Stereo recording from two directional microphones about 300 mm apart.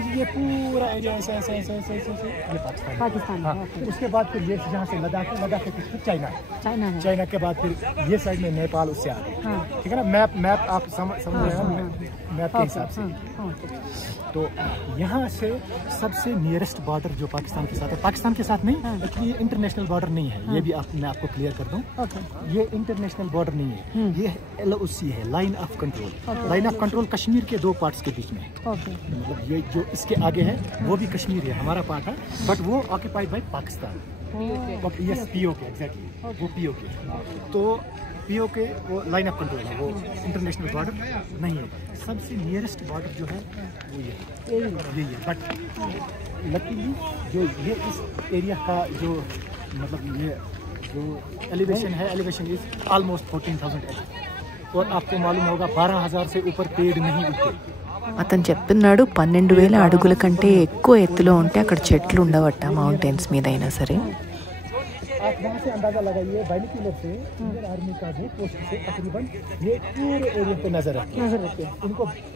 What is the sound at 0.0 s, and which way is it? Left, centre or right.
Speech, right.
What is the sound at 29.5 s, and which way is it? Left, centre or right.
Speech, right.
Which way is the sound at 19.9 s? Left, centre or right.
Centre.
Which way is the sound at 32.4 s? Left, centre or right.
Centre.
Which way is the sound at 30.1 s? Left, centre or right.
Centre.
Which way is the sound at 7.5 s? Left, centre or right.
Right.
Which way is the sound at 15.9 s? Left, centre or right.
Right.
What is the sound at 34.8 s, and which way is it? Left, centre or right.
Speech, right.